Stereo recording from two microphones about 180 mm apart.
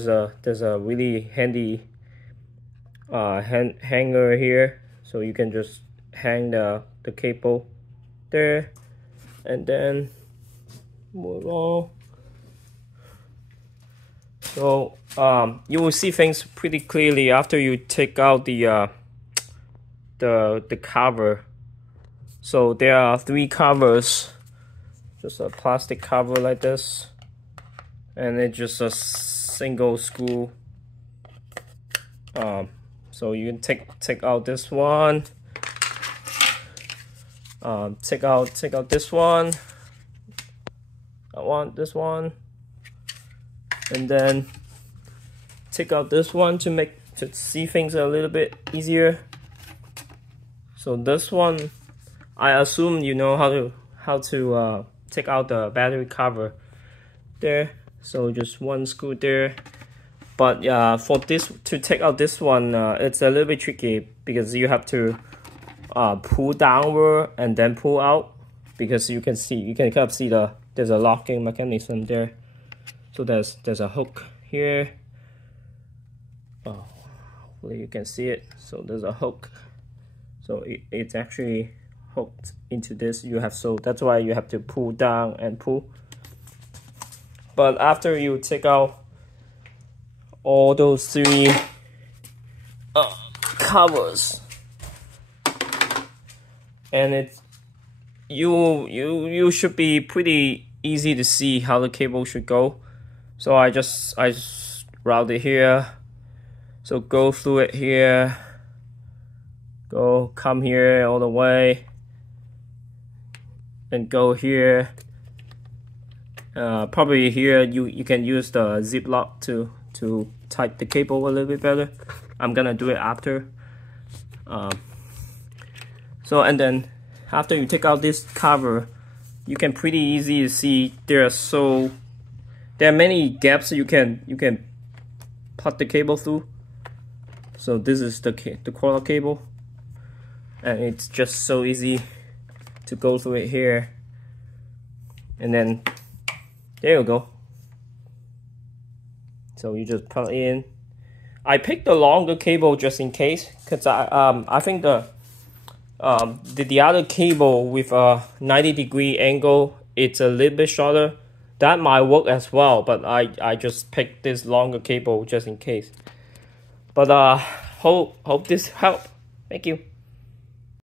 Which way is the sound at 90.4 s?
25° right (ahead or behind).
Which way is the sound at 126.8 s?
25° right (ahead or behind).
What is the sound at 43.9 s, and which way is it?
Speech, 20° right (ahead or behind).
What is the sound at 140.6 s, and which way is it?
Speech, 10° right (ahead or behind).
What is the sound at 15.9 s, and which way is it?
Speech, centre (ahead or behind).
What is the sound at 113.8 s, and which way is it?
Speech, 10° right (ahead or behind).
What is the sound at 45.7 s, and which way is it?
Speech, 10° right (ahead or behind).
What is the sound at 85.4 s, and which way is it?
Speech, 15° right (ahead or behind).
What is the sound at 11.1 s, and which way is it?
Speech, 35° right (ahead or behind).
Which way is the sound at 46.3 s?
30° right (ahead or behind).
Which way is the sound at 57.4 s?
10° right (ahead or behind).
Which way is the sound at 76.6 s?
25° right (ahead or behind).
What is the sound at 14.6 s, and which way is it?
Speech, 15° right (ahead or behind).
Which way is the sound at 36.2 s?
35° left (ahead or behind).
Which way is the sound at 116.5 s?
5° right (ahead or behind).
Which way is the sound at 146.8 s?
15° right (ahead or behind).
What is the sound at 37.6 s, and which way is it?
Speech, 10° right (ahead or behind).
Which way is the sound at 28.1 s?
5° right (ahead or behind).